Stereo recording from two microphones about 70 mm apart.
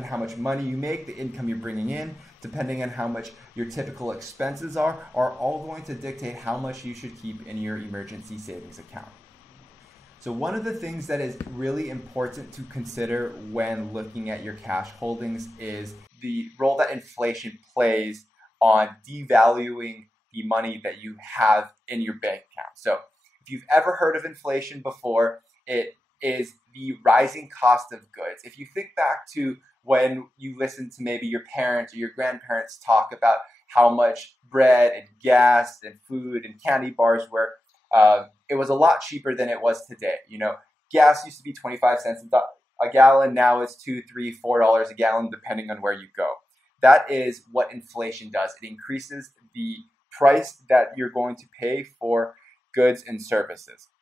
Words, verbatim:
how much money you make, the income you're bringing in, depending on how much your typical expenses are, are all going to dictate how much you should keep in your emergency savings account. So one of the things that is really important to consider when looking at your cash holdings is the role that inflation plays on devaluing the money that you have in your bank account. So if you've ever heard of inflation before, it is the rising cost of goods. If you think back to when you listen to maybe your parents or your grandparents talk about how much bread and gas and food and candy bars were, uh, it was a lot cheaper than it was today. You know, gas used to be twenty-five cents a gallon. Now it's two, three, four dollars a gallon, depending on where you go. That is what inflation does. It increases the price that you're going to pay for goods and services.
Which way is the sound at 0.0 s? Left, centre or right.
Centre.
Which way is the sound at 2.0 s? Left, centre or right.
Centre.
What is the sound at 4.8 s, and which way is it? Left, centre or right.
Speech, centre.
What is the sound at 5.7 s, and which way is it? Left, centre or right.
Speech, centre.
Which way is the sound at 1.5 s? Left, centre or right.
Centre.